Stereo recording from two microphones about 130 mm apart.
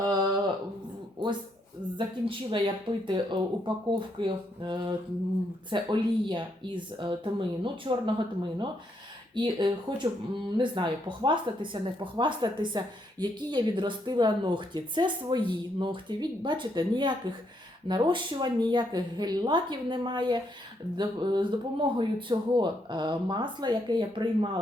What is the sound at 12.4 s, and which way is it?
A woman's voice, 35° right (ahead or behind).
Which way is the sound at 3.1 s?
35° right (ahead or behind).